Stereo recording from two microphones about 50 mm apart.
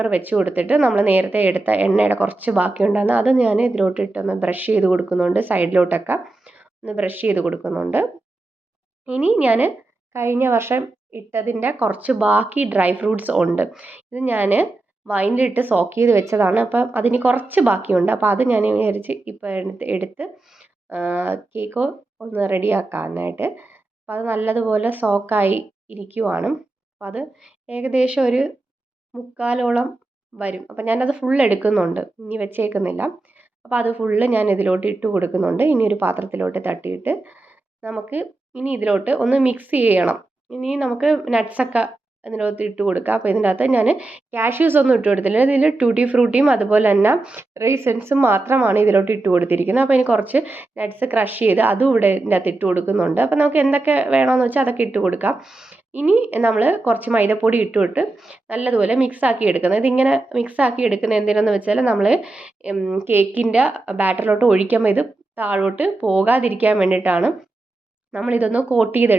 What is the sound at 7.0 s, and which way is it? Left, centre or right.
Speech, right.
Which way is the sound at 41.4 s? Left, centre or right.
Right.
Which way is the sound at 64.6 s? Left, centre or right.
Right.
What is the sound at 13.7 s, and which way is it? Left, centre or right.
A woman's voice, right.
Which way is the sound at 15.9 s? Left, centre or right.
Right.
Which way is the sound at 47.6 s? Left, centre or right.
Right.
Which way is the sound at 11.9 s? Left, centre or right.
Right.